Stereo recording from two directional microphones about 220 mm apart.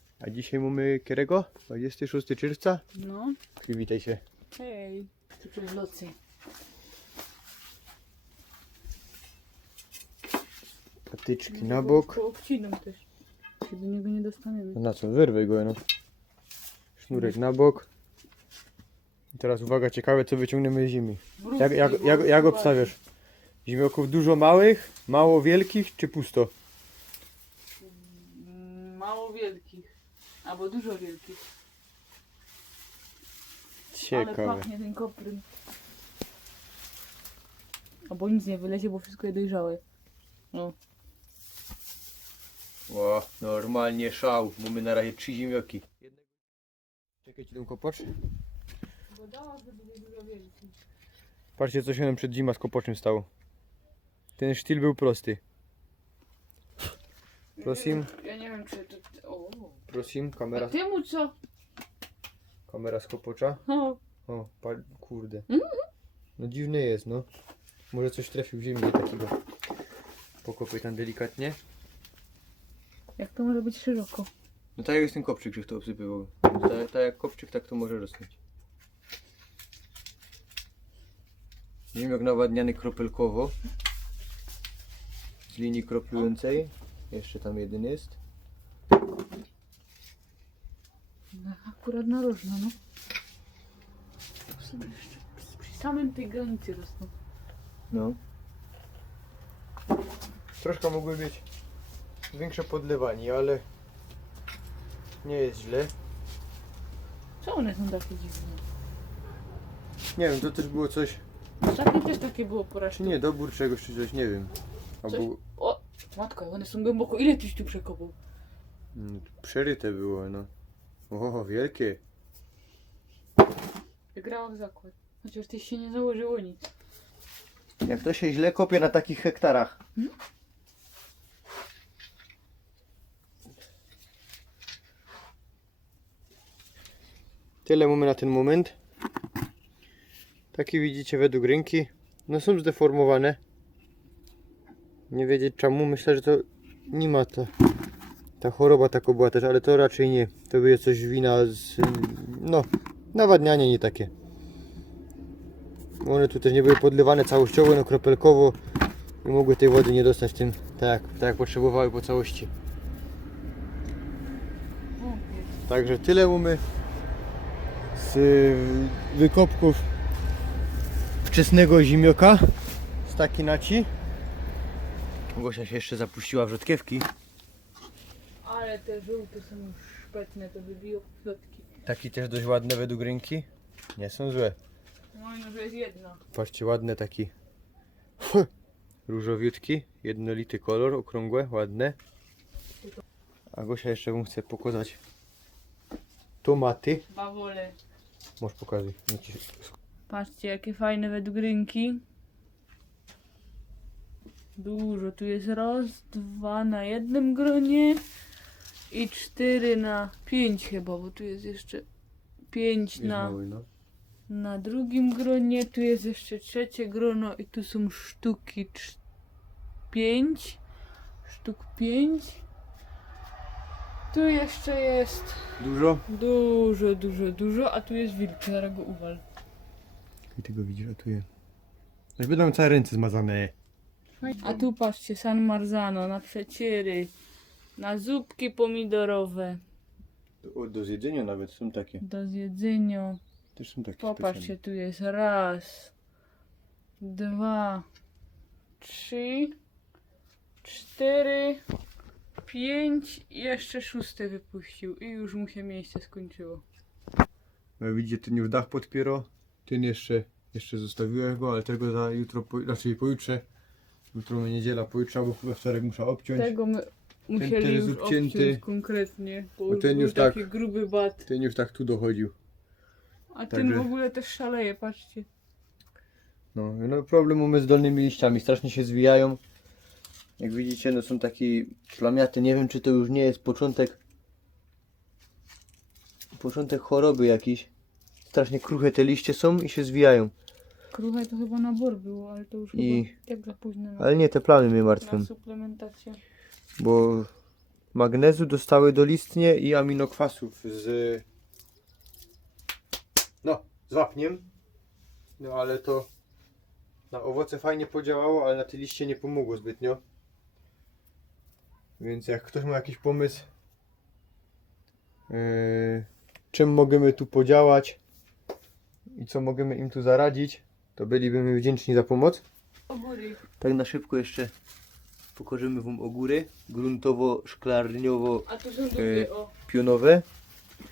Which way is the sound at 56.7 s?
25° right (ahead or behind).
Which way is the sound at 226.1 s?
30° left (ahead or behind).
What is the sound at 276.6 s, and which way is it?
Speech, 45° left (ahead or behind).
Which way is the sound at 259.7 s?
30° right (ahead or behind).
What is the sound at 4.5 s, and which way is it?
Speech, 15° right (ahead or behind).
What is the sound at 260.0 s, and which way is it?
Speech, 25° right (ahead or behind).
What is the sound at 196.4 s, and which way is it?
Speech, 10° left (ahead or behind).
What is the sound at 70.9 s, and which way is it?
Speech, 10° right (ahead or behind).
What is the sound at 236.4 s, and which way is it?
Speech, 10° right (ahead or behind).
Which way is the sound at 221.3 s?
15° right (ahead or behind).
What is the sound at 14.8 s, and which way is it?
Speech, 25° left (ahead or behind).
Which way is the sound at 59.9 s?
Centre (ahead or behind).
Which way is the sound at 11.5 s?
15° left (ahead or behind).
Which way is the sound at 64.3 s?
15° right (ahead or behind).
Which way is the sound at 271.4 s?
60° left (ahead or behind).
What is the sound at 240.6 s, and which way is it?
Speech, 25° right (ahead or behind).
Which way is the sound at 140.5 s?
Centre (ahead or behind).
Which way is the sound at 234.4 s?
20° right (ahead or behind).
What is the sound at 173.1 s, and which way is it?
Speech, 20° right (ahead or behind).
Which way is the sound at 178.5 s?
45° right (ahead or behind).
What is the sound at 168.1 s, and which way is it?
Speech, 10° right (ahead or behind).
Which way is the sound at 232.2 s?
50° right (ahead or behind).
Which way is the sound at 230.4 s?
50° right (ahead or behind).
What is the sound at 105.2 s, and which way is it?
Speech, 5° left (ahead or behind).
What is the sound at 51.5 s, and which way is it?
Speech, 10° right (ahead or behind).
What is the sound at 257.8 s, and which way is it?
Speech, 10° right (ahead or behind).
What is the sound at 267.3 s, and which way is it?
Speech, 30° left (ahead or behind).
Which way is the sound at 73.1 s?
15° right (ahead or behind).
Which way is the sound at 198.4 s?
10° right (ahead or behind).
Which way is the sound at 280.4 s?
10° left (ahead or behind).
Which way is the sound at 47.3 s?
20° right (ahead or behind).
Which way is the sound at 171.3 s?
40° right (ahead or behind).